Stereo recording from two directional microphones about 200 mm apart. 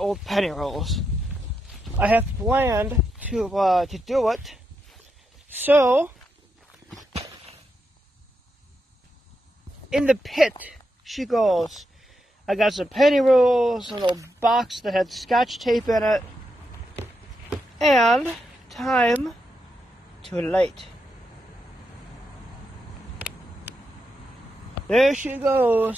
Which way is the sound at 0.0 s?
Centre (ahead or behind).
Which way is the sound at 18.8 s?
Centre (ahead or behind).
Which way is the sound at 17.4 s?
Centre (ahead or behind).